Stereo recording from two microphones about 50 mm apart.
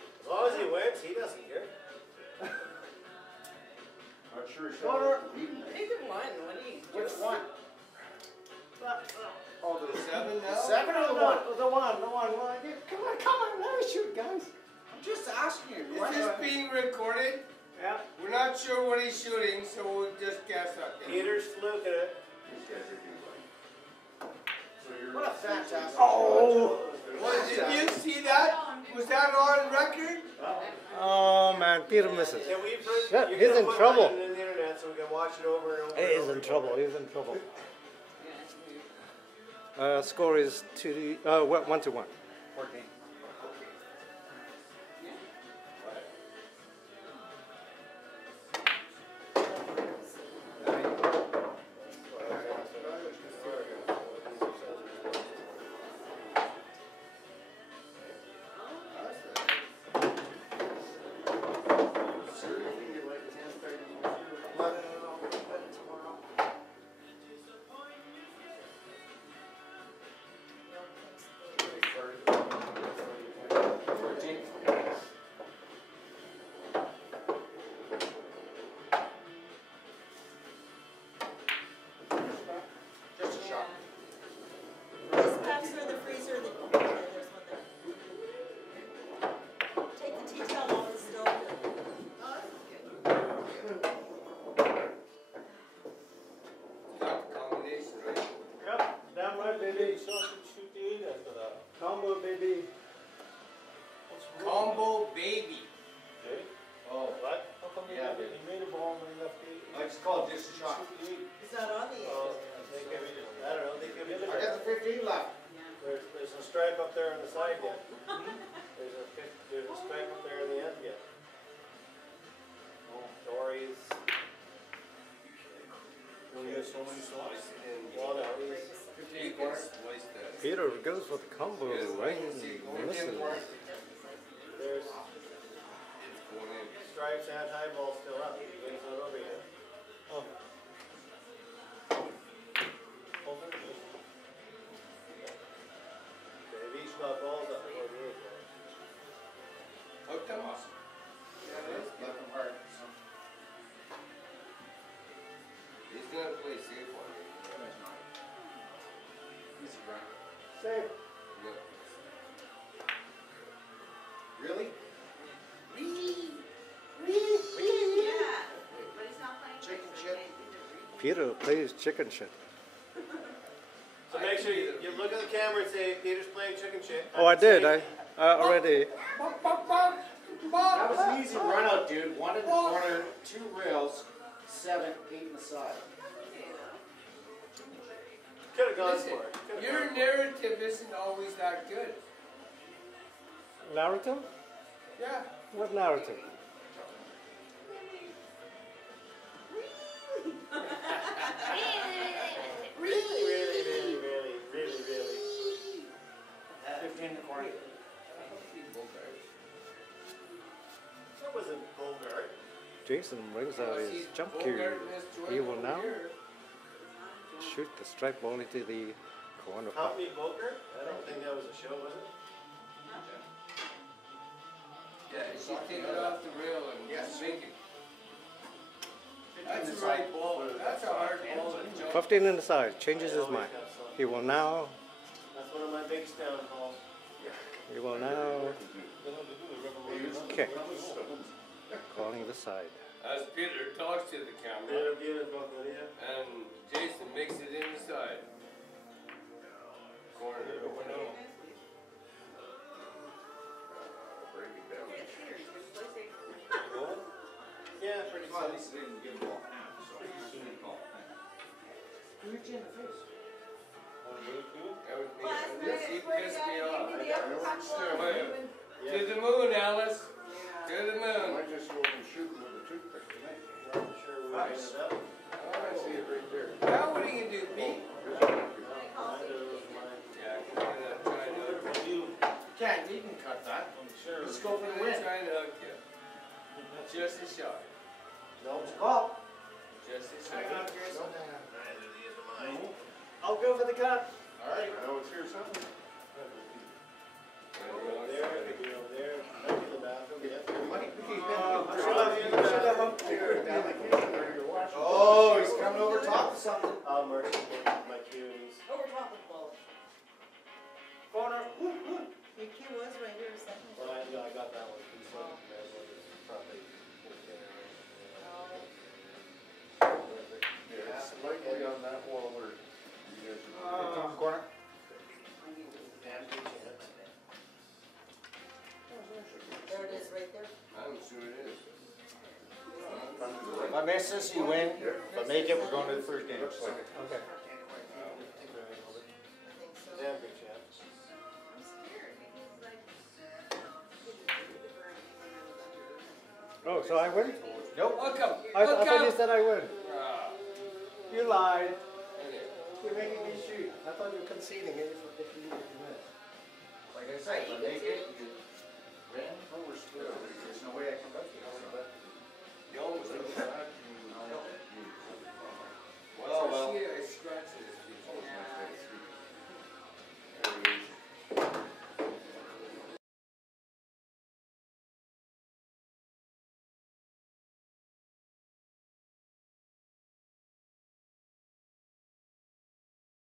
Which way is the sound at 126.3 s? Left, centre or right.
Centre.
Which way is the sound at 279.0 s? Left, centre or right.
Centre.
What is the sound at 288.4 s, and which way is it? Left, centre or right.
Music, centre.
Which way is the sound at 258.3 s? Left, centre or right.
Centre.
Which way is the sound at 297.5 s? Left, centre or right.
Centre.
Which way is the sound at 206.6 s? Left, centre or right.
Centre.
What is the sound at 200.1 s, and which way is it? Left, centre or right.
Music, centre.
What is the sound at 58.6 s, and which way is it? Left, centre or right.
Music, centre.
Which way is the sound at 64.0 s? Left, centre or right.
Centre.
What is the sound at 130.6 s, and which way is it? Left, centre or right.
A man's voice, centre.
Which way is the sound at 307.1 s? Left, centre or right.
Centre.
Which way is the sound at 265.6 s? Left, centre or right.
Centre.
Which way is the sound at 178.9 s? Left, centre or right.
Centre.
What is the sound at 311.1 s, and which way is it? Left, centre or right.
Music, centre.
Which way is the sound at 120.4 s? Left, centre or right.
Centre.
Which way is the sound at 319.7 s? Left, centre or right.
Centre.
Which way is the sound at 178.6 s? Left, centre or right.
Centre.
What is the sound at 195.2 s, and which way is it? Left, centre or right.
Speech, centre.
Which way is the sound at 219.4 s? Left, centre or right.
Centre.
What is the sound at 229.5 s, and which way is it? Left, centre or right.
Speech, centre.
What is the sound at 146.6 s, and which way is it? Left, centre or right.
Music, centre.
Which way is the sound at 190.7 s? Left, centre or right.
Centre.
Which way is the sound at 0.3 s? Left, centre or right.
Centre.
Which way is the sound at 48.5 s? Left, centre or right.
Centre.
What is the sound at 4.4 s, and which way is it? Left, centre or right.
Speech, centre.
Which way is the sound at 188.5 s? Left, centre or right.
Centre.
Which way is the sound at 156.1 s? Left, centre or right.
Centre.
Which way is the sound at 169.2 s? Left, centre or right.
Centre.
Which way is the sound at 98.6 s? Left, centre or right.
Centre.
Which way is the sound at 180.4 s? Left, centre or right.
Centre.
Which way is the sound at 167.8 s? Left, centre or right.
Centre.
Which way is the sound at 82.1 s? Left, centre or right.
Centre.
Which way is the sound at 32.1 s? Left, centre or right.
Centre.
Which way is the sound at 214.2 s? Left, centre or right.
Centre.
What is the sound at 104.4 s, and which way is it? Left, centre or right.
Music, centre.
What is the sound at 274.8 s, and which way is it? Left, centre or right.
Speech, centre.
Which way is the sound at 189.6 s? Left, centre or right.
Centre.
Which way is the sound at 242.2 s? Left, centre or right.
Right.